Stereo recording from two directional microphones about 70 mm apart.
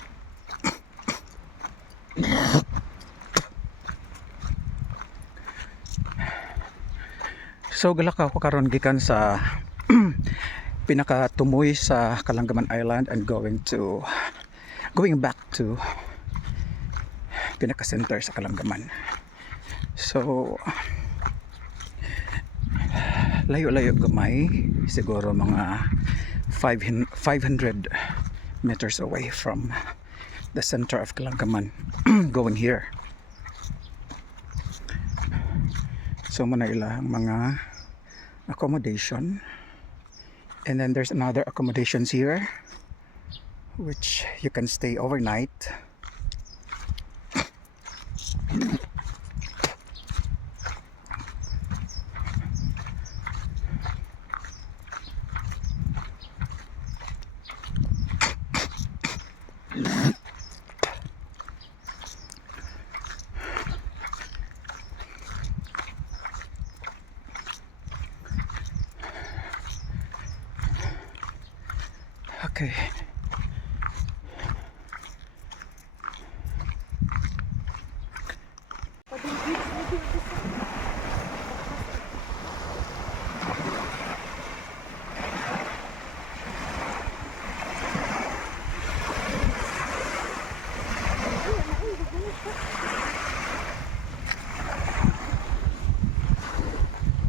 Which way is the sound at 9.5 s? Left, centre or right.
Centre.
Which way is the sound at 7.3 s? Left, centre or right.
Centre.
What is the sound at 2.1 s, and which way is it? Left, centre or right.
Dog, left.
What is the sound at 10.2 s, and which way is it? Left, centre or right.
Speech, centre.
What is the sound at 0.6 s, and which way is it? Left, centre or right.
Dog, left.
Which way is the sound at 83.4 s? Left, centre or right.
Left.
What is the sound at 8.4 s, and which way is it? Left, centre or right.
Speech, centre.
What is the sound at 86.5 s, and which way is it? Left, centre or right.
Waves, centre.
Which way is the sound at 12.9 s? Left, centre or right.
Centre.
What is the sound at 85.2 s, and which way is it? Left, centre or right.
Waves, centre.